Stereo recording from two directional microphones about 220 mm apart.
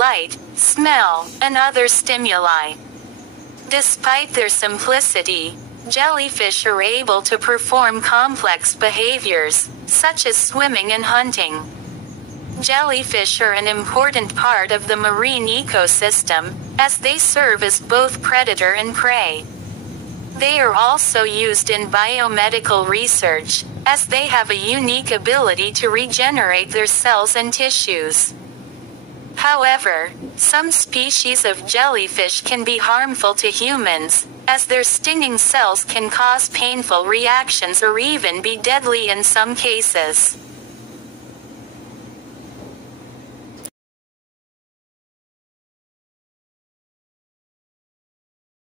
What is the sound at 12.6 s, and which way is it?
A woman's voice, 50° right (ahead or behind).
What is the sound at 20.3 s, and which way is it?
Speech, 50° right (ahead or behind).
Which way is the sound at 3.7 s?
50° right (ahead or behind).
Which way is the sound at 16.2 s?
50° right (ahead or behind).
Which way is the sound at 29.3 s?
45° right (ahead or behind).